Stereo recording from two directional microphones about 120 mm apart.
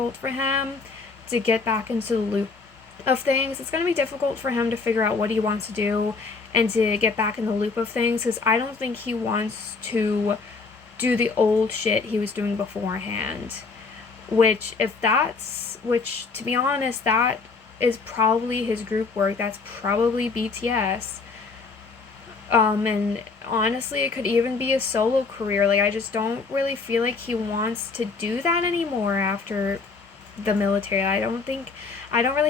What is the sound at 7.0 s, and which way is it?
Speech, 15° right (ahead or behind).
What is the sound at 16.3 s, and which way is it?
Speech, 20° right (ahead or behind).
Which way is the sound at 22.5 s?
15° right (ahead or behind).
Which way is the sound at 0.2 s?
15° right (ahead or behind).